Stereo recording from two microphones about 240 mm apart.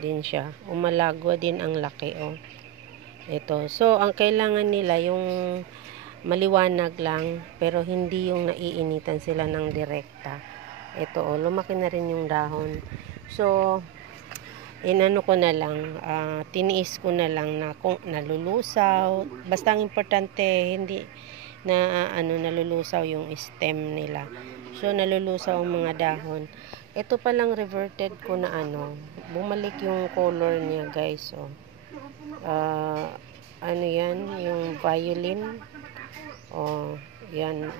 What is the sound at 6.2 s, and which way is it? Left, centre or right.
Speech, centre.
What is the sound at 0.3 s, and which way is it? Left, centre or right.
Speech, centre.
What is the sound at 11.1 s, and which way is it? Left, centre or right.
Speech, right.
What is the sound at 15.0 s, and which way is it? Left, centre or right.
Speech, right.